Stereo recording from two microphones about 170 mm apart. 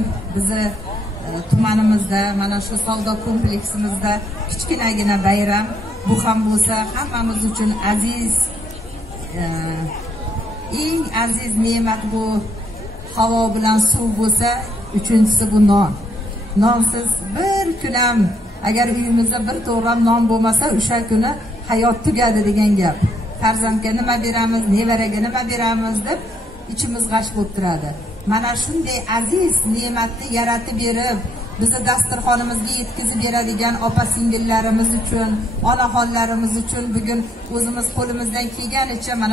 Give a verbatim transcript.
Bizi tumanimizda mana shu savdo kompleksimizda kichkinagina bayram bu ham bo'lsa hammamiz uchun aziz, eng aziz ne'mat bu havo bilan suv bo'lsa, uchinchisi bu non. Nonsiz bir kun ham agar uyimizda bir to'g'ram non bo'lmasa, o'sha kuni hayot tugadi degan gap. Farzandga nima beramiz, nevaraga nima beramiz deb ichimiz g'ash bo'lib turadi. Mana shunday aziz ne'matni yaratib berib, bizni dasturxonimizga yetkazib beradigan opa-singillarimiz uchun, onaxonlarimiz uchun bugun o'zimiz qo'limizdan kelganicha mana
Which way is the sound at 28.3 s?
20° right (ahead or behind).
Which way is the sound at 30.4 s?
20° right (ahead or behind).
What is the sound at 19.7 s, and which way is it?
A woman's voice, 25° right (ahead or behind).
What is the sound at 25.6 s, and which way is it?
A woman's voice, 20° right (ahead or behind).